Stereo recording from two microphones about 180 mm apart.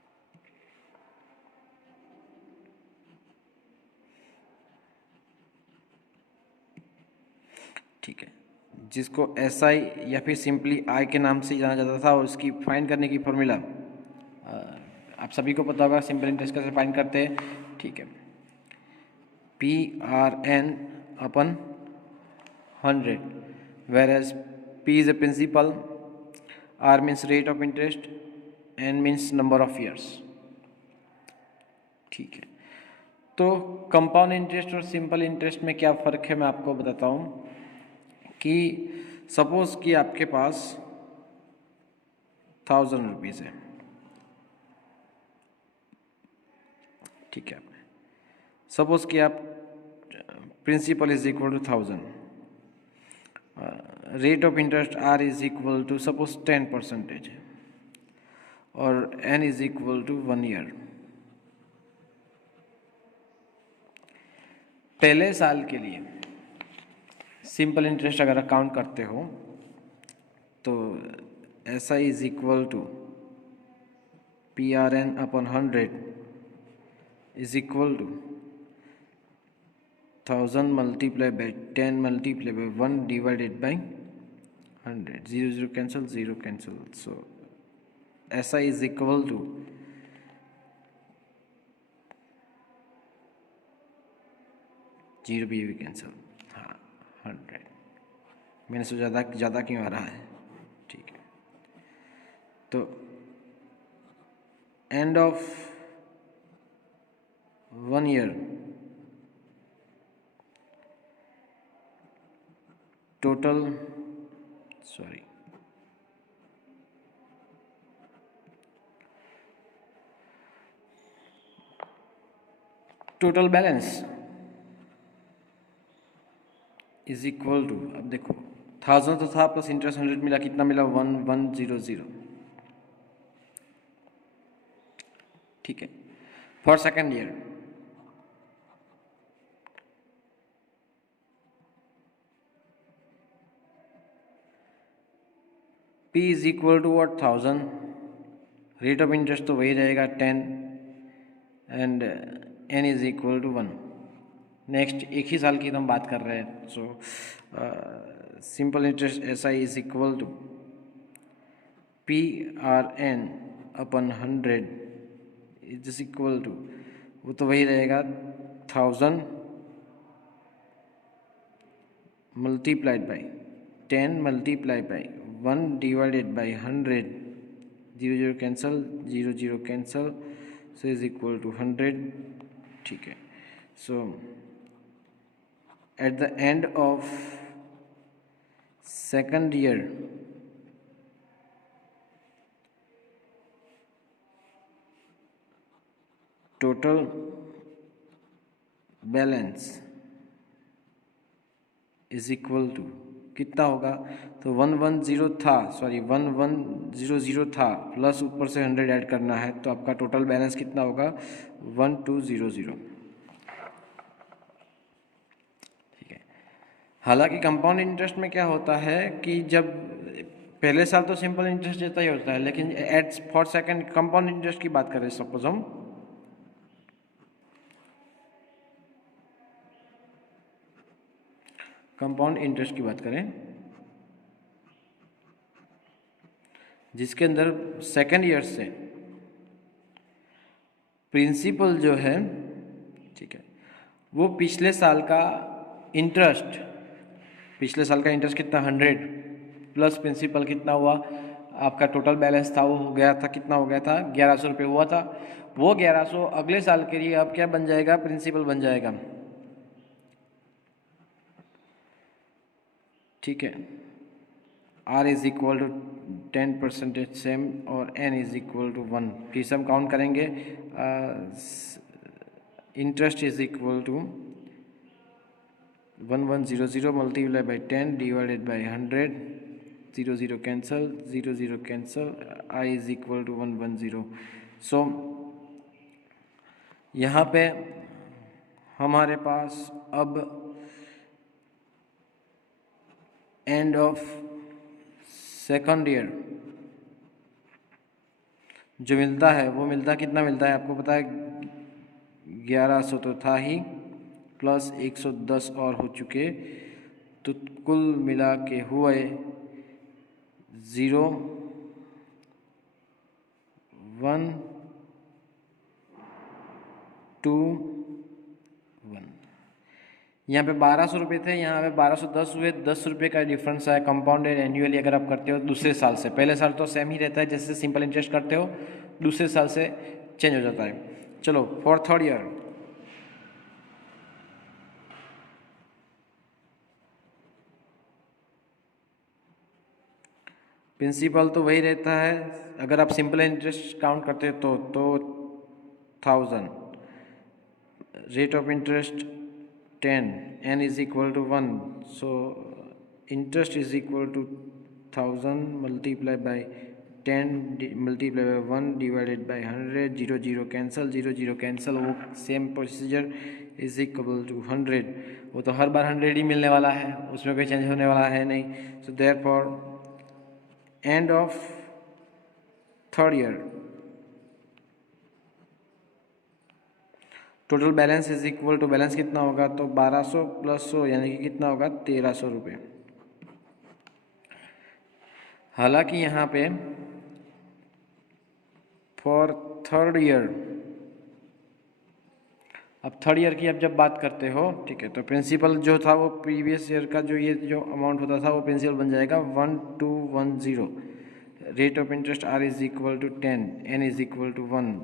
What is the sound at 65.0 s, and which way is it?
A man's voice, 55° left (ahead or behind).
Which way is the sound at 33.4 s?
60° left (ahead or behind).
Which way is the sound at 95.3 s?
70° left (ahead or behind).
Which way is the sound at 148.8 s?
65° left (ahead or behind).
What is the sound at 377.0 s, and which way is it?
A man's voice, 70° left (ahead or behind).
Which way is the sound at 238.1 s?
70° left (ahead or behind).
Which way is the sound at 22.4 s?
55° left (ahead or behind).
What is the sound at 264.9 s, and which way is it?
A man's voice, 65° left (ahead or behind).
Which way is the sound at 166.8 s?
70° left (ahead or behind).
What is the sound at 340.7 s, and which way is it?
Mantra, 70° left (ahead or behind).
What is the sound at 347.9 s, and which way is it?
Mantra, 65° left (ahead or behind).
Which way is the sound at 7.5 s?
70° left (ahead or behind).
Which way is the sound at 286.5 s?
65° left (ahead or behind).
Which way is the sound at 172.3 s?
70° left (ahead or behind).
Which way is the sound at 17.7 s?
55° left (ahead or behind).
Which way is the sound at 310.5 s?
65° left (ahead or behind).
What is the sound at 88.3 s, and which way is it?
A man's voice, 70° left (ahead or behind).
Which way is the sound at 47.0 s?
75° left (ahead or behind).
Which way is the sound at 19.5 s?
70° left (ahead or behind).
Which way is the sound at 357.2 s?
70° left (ahead or behind).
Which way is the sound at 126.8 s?
60° left (ahead or behind).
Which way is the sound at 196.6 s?
70° left (ahead or behind).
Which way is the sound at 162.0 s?
75° left (ahead or behind).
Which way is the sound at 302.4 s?
65° left (ahead or behind).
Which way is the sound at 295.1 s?
65° left (ahead or behind).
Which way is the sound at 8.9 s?
75° left (ahead or behind).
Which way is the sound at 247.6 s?
65° left (ahead or behind).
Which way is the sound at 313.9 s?
60° left (ahead or behind).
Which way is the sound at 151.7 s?
65° left (ahead or behind).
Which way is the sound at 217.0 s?
65° left (ahead or behind).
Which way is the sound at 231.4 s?
70° left (ahead or behind).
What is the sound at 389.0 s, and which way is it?
A man's voice, 70° left (ahead or behind).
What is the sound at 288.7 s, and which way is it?
A man's voice, 60° left (ahead or behind).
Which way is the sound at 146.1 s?
70° left (ahead or behind).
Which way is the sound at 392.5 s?
55° left (ahead or behind).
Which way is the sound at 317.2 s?
60° left (ahead or behind).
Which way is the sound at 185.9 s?
70° left (ahead or behind).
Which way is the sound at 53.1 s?
70° left (ahead or behind).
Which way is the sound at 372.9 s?
70° left (ahead or behind).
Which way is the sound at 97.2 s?
50° left (ahead or behind).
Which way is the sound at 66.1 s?
30° left (ahead or behind).